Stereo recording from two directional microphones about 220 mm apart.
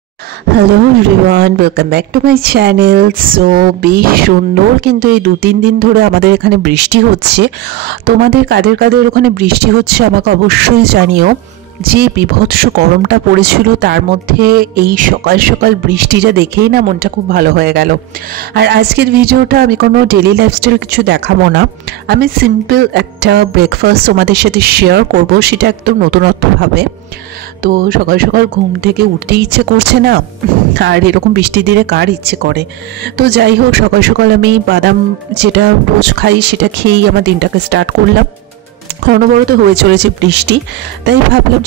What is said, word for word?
Hello everyone, welcome back to my channel. So বেশ সুন্দর কিন্তু এই দু তিন দিন ধরে আমাদের এখানে বৃষ্টি হচ্ছে। তোমাদের কাদের কাদের ওখানে বৃষ্টি হচ্ছে আমাকে অবশ্যই জানিও। যে বিভৎস গরমটা পড়েছিল তার মধ্যে এই সকাল সকাল বৃষ্টিটা দেখেই না মনটা খুব ভালো হয়ে গেল। আর আজকের ভিডিওটা আমি কোনো ডেলি লাইফস্টাইল কিছু দেখাবো না, আমি সিম্পল একটা ব্রেকফাস্ট তোমাদের সাথে শেয়ার করব, সেটা একদম নতুনত্বভাবে। তো সকাল সকাল ঘুম থেকে উঠতে ইচ্ছে করছে না, আর এরকম বৃষ্টির দিনে কার ইচ্ছে করে। তো যাই হোক, সকাল সকাল আমি বাদাম যেটা রোজ খাই সেটা খেয়েই আমার দিনটাকে স্টার্ট করলাম। অনবরত হয়ে চলেছে বৃষ্টি, তাই ভাবলাম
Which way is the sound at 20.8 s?
50° right (ahead or behind).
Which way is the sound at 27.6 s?
40° right (ahead or behind).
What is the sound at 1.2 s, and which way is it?
Speech, 45° right (ahead or behind).